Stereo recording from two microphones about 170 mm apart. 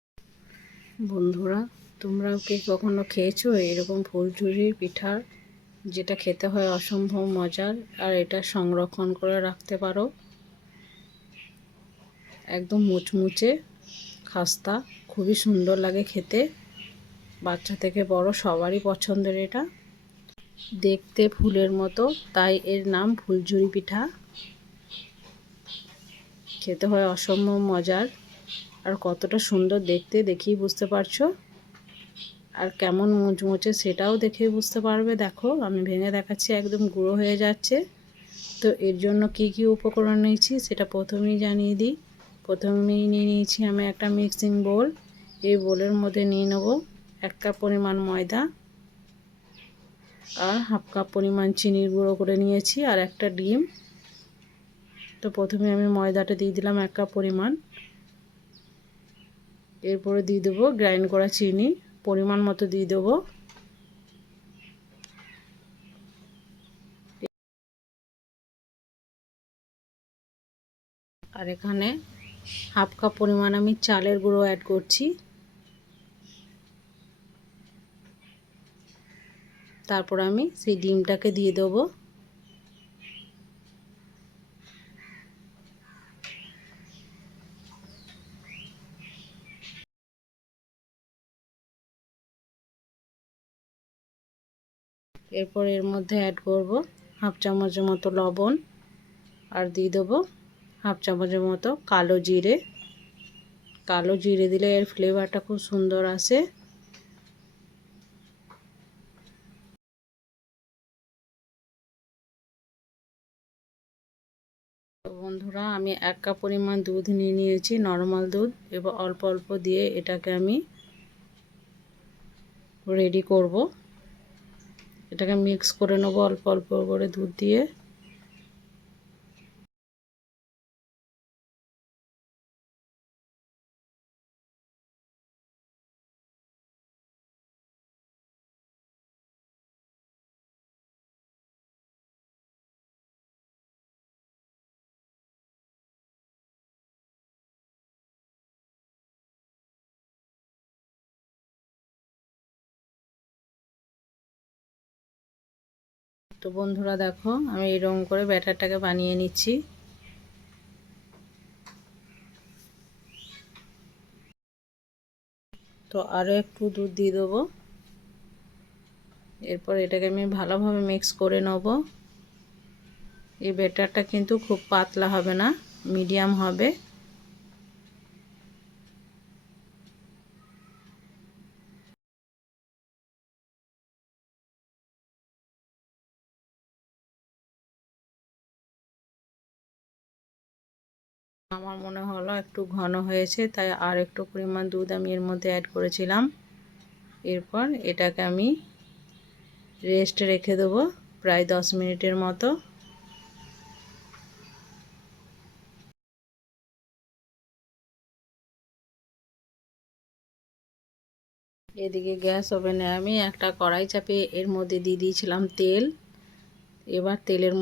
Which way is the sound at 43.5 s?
20° left (ahead or behind).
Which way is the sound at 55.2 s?
20° left (ahead or behind).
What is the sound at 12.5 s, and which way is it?
Speech, 20° left (ahead or behind).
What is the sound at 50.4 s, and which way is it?
Speech, 25° left (ahead or behind).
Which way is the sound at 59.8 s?
20° left (ahead or behind).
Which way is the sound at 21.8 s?
20° left (ahead or behind).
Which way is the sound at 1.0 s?
15° left (ahead or behind).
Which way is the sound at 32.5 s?
20° left (ahead or behind).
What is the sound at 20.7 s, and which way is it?
Speech, 20° left (ahead or behind).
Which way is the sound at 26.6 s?
20° left (ahead or behind).